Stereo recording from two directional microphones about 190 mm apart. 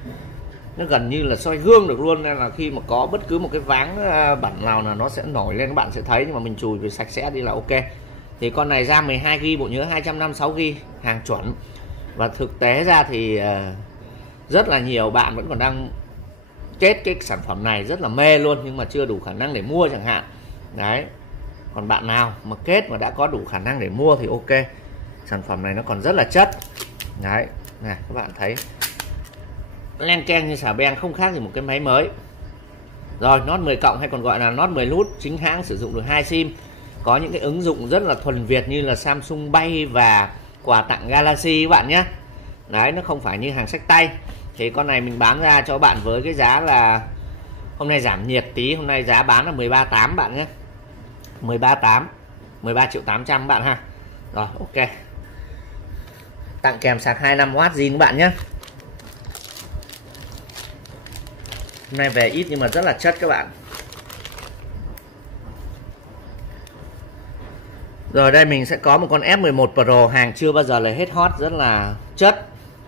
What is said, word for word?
nó gần như là soi gương được luôn, nên là khi mà có bất cứ một cái váng bẩn nào là nó sẽ nổi lên, các bạn sẽ thấy, nhưng mà mình chùi về sạch sẽ đi là ok. Thì con này RAM mười hai gi ga bai, bộ nhớ hai trăm năm mươi sáu gi ga bai, hàng chuẩn. Và thực tế ra thì rất là nhiều bạn vẫn còn đang chết cái sản phẩm này, rất là mê luôn, nhưng mà chưa đủ khả năng để mua chẳng hạn. Đấy. Còn bạn nào mà kết mà đã có đủ khả năng để mua thì ok. Sản phẩm này nó còn rất là chất. Đấy, này các bạn thấy len keng như xà beng, không khác gì một cái máy mới. Rồi, Note mười cộng hay còn gọi là Note mười Lite, chính hãng sử dụng được hai sim. Có những cái ứng dụng rất là thuần Việt như là Samsung Pay và quà tặng Galaxy các bạn nhé. Đấy, nó không phải như hàng xách tay. Thì con này mình bán ra cho bạn với cái giá là hôm nay giảm nhiệt tí, hôm nay giá bán là mười ba triệu tám bạn nhé. mười ba triệu tám, mười ba triệu tám trăm bạn ha. Rồi, ok. Tặng kèm sạc hai mươi lăm oát zin các bạn nhé. Hôm nay về ít nhưng mà rất là chất các bạn. Rồi đây mình sẽ có một con F mười một Pro, hàng chưa bao giờ là hết hot, rất là chất.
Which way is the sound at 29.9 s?
35° left (ahead or behind).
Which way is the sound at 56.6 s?
60° left (ahead or behind).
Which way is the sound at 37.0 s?
35° left (ahead or behind).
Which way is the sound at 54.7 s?
35° left (ahead or behind).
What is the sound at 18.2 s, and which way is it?
Speech, 35° left (ahead or behind).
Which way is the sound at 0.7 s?
40° left (ahead or behind).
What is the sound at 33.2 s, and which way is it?
Speech, 35° left (ahead or behind).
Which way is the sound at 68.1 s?
50° left (ahead or behind).